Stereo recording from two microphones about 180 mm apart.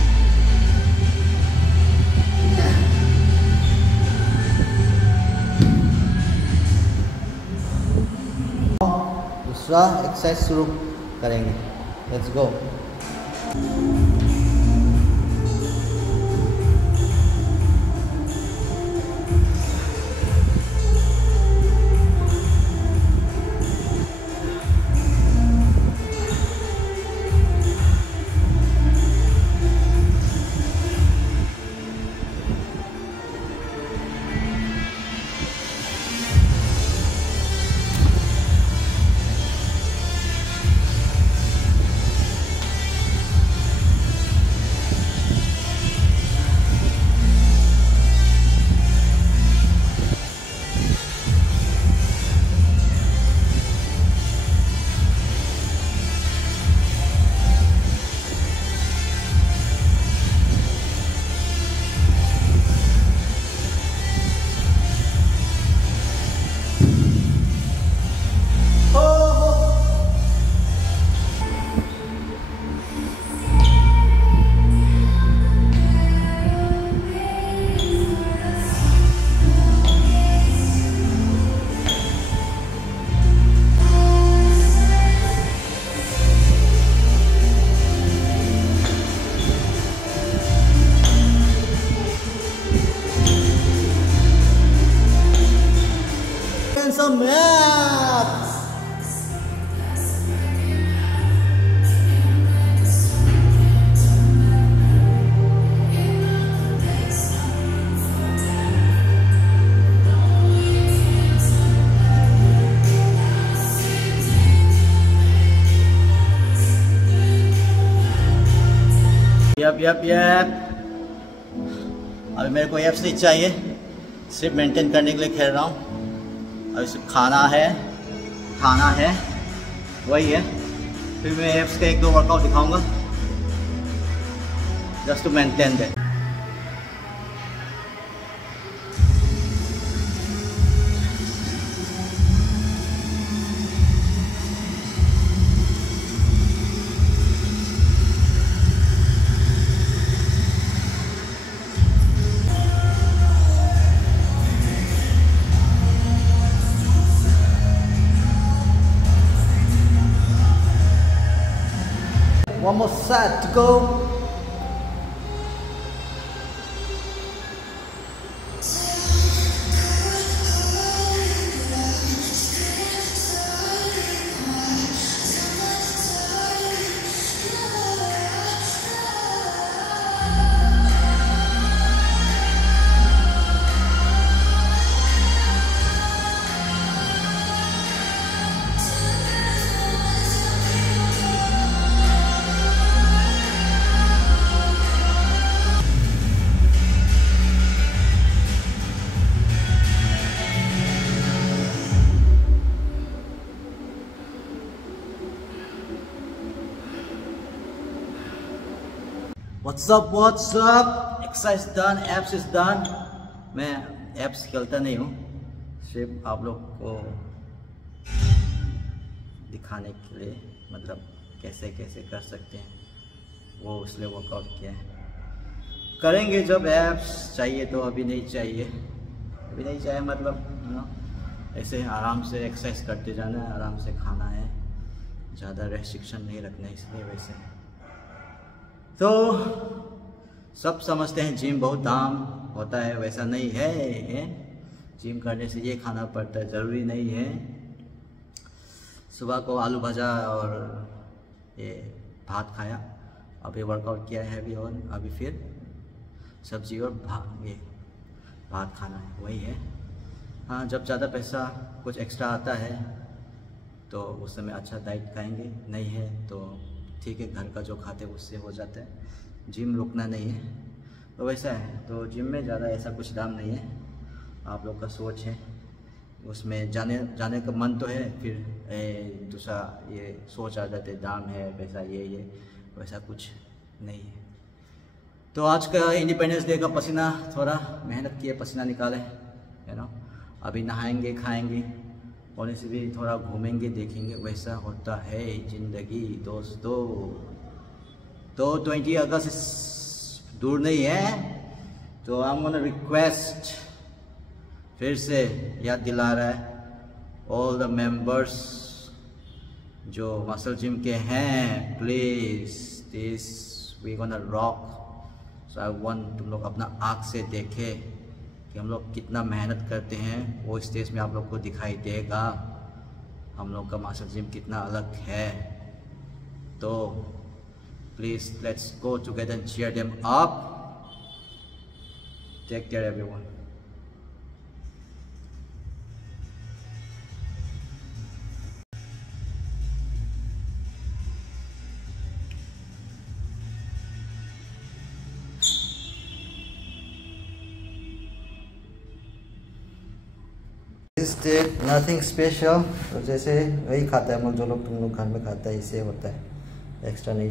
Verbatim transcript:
दूसरा एक्सरसाइज शुरू करेंगे। Let's go. Some abs. Yep, yep, yep. अभी मेरे को एब्स नहीं चाहिए, सिर्फ मेंटेन करने के लिए खेल रहा हूँ। अब इसे खाना है खाना है वही है। फिर मैं एब्स का एक दो वर्कआउट दिखाऊंगा just to maintain that. One more set to go. What's up, what's up? Exercise done, apps is done. मैं एप्स खेलता नहीं हूँ, सिर्फ आप लोग को दिखाने के लिए, मतलब कैसे कैसे कर सकते हैं वो, इसलिए वर्कआउट किया है। करेंगे जब एप्स चाहिए तो, अभी नहीं चाहिए। अभी नहीं चाहिए मतलब ना, ऐसे आराम से एक्सरसाइज करते जाना है, आराम से खाना है, ज़्यादा रेस्ट्रिक्शन नहीं रखना, इसलिए वैसे। तो सब समझते हैं जिम बहुत दाम होता है, वैसा नहीं है। जिम करने से ये खाना पड़ता है, ज़रूरी नहीं है। सुबह को आलू भजा और ये भात खाया, अभी वर्कआउट किया है अभी, और अभी फिर सब्जी और भात, ये भात खाना है, वही है। हाँ, जब ज़्यादा पैसा कुछ एक्स्ट्रा आता है तो उस समय अच्छा डाइट खाएंगे, नहीं है तो ठीक है, घर का जो खाते उससे हो जाता है। जिम रुकना नहीं है, तो वैसा है। तो जिम में ज़्यादा ऐसा कुछ दाम नहीं है, आप लोग का सोच है। उसमें जाने जाने का मन तो है, फिर दूसरा ये सोच आ जाते दाम है, पैसा ये ये वैसा कुछ नहीं है। तो आज का इंडिपेंडेंस डे का पसीना, थोड़ा मेहनत किए, पसीना निकाले, है ना। अभी नहाएंगे, खाएंगे, होने से भी थोड़ा घूमेंगे, देखेंगे, वैसा होता है ज़िंदगी दोस्तों। तो ट्वेंटी अगस्त दूर नहीं है, तो आई एम गोना रिक्वेस्ट, फिर से याद दिला रहा है ऑल द मेंबर्स जो मसल जिम के हैं, please this we gonna rock. So I want तुम लोग अपना आँख से देखे कि हम लोग कितना मेहनत करते हैं, वो स्टेज में आप लोग को दिखाई देगा हम लोग का मास्टर जिम कितना अलग है। तो please let's go together and cheer them up. Take care everyone. Nothing special, तो जैसे वही खाता है हम लोग, जो लोग तुम लोग घर में खाता है, इसे होता है, एक्स्ट्रा नहीं।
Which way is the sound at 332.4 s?
5° left (ahead or behind).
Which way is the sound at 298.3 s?
5° left (ahead or behind).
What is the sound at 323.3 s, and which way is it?
A man's voice, 5° left (ahead or behind).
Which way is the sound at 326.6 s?
5° left (ahead or behind).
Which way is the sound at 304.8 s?
5° left (ahead or behind).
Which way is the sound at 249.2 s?
5° left (ahead or behind).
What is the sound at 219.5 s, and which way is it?
Speech, 5° left (ahead or behind).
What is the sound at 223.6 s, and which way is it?
Speech, 10° left (ahead or behind).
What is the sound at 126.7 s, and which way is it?
A man's voice, centre (ahead or behind).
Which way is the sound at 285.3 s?
5° left (ahead or behind).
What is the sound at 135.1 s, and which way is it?
A man's voice, 5° left (ahead or behind).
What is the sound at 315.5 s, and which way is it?
A man's voice, 5° left (ahead or behind).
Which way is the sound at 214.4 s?
5° left (ahead or behind).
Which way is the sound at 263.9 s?
5° left (ahead or behind).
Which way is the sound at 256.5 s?
Centre (ahead or behind).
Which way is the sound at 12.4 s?
25° right (ahead or behind).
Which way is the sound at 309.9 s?
5° left (ahead or behind).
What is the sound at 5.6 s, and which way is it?
Music, 5° left (ahead or behind).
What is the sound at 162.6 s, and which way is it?
Speech, 5° right (ahead or behind).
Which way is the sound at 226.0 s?
10° left (ahead or behind).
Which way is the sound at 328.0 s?
5° left (ahead or behind).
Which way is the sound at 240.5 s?
5° left (ahead or behind).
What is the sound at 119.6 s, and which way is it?
Music, 5° left (ahead or behind).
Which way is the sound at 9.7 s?
20° right (ahead or behind).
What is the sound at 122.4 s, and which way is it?
A man's voice, centre (ahead or behind).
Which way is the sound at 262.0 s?
5° left (ahead or behind).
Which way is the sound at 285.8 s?
Centre (ahead or behind).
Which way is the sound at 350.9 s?
5° left (ahead or behind).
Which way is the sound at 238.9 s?
10° left (ahead or behind).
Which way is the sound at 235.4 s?
Centre (ahead or behind).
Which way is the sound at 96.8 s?
20° left (ahead or behind).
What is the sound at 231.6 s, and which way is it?
Speech, 10° left (ahead or behind).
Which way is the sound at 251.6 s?
Centre (ahead or behind).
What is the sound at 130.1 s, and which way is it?
A man's voice, 5° right (ahead or behind).